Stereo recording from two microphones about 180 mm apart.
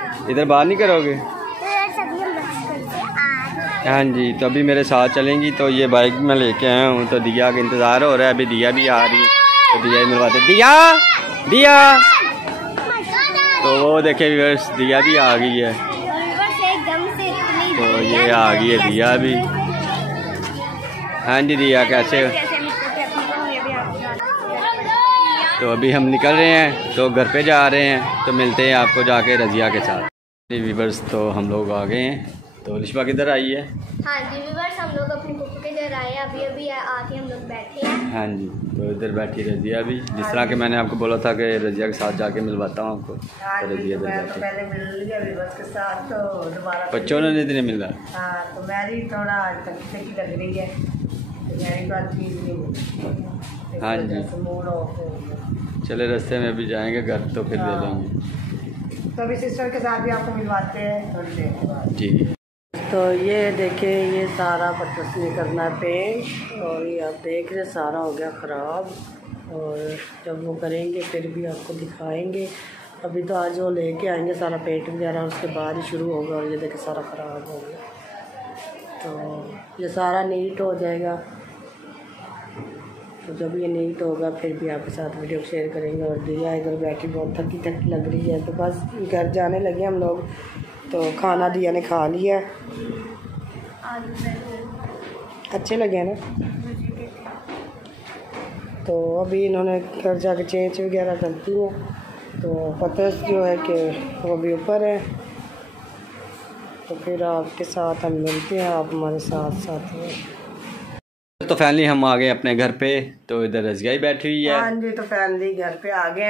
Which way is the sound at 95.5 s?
5° right (ahead or behind).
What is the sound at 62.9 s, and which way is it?
Speech, centre (ahead or behind).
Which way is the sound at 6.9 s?
10° right (ahead or behind).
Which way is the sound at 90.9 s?
Centre (ahead or behind).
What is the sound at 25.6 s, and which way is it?
Speech, centre (ahead or behind).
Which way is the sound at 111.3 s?
Centre (ahead or behind).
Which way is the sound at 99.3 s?
Centre (ahead or behind).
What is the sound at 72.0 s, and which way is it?
Speech, centre (ahead or behind).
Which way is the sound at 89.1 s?
10° right (ahead or behind).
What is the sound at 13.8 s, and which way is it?
Speech, centre (ahead or behind).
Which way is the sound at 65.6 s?
5° left (ahead or behind).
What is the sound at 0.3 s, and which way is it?
Speech, 5° right (ahead or behind).